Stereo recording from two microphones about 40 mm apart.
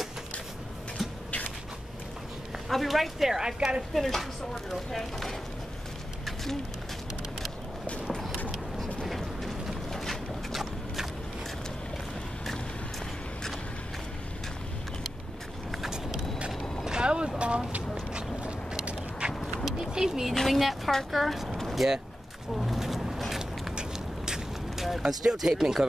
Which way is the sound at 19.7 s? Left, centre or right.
Centre.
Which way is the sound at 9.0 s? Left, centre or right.
Centre.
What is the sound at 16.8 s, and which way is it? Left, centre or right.
Vehicle, right.